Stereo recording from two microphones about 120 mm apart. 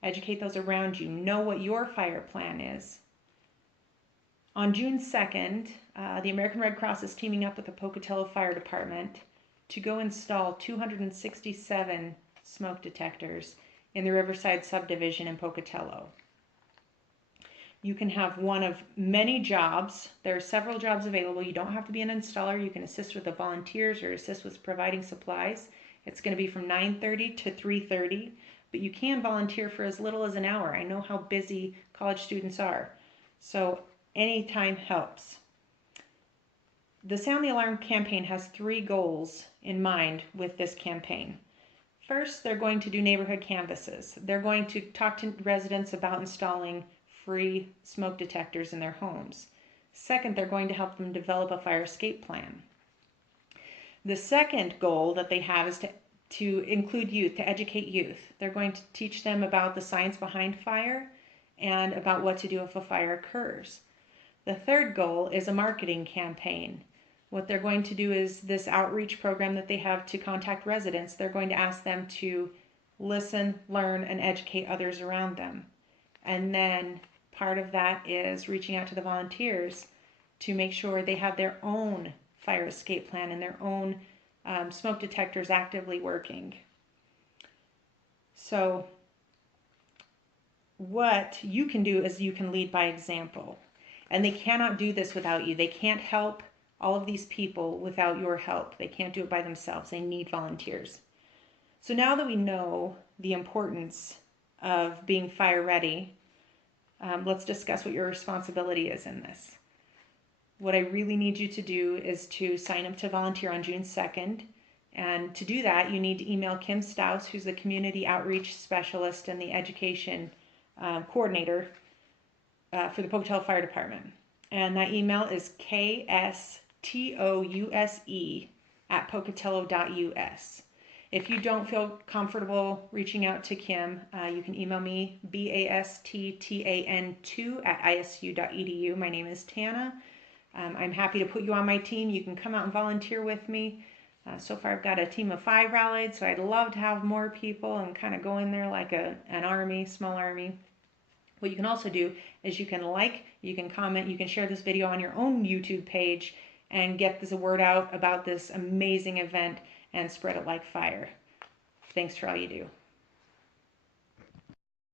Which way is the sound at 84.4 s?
60° right (ahead or behind).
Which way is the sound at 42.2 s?
60° right (ahead or behind).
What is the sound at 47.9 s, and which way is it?
Speech, 60° right (ahead or behind).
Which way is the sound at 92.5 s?
60° right (ahead or behind).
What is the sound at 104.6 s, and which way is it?
A woman's voice, 50° right (ahead or behind).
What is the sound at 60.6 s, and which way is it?
Speech, 45° right (ahead or behind).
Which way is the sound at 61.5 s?
60° right (ahead or behind).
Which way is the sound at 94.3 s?
55° right (ahead or behind).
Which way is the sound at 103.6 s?
40° right (ahead or behind).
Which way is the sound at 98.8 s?
55° right (ahead or behind).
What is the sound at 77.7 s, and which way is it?
A woman's voice, 60° right (ahead or behind).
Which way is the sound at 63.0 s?
40° right (ahead or behind).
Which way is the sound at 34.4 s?
60° right (ahead or behind).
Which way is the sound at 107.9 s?
45° right (ahead or behind).